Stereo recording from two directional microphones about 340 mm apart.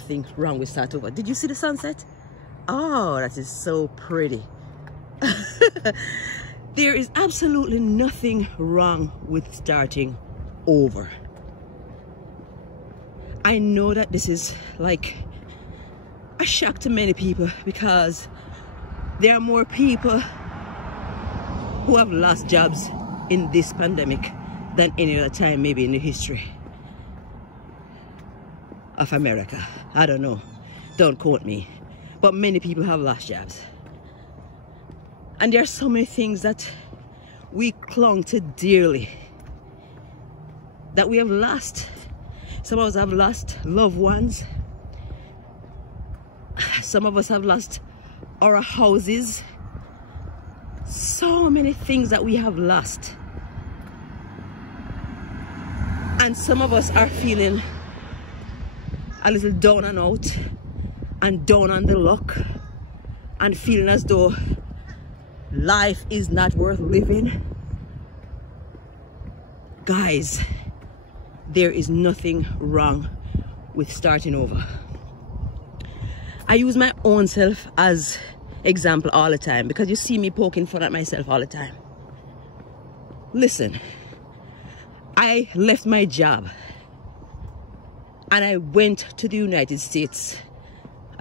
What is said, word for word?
Thing wrong with Sartoga. Did you see the sunset? Oh, that is so pretty. There is absolutely nothing wrong with starting over. I know that this is like a shock to many people because there are more people who have lost jobs in this pandemic than any other time maybe in the history of America. I don't know, don't quote me, but many people have lost jobs. And there are so many things that we clung to dearly that we have lost. Some of us have lost loved ones. Some of us have lost our houses. So many things that we have lost. And some of us are feeling a little down and out and down on the luck and feeling as though life is not worth living. Guys, there is nothing wrong with starting over. I use my own self as example all the time because you see me poking fun at myself all the time. Listen, I left my job and I went to the United States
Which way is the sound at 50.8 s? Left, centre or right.
Left.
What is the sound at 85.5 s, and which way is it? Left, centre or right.
A man's voice, centre.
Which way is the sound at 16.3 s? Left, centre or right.
Centre.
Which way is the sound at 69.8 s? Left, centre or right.
Centre.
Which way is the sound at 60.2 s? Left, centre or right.
Centre.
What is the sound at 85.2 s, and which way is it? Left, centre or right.
Speech, left.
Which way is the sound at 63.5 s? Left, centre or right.
Centre.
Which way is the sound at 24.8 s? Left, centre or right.
Left.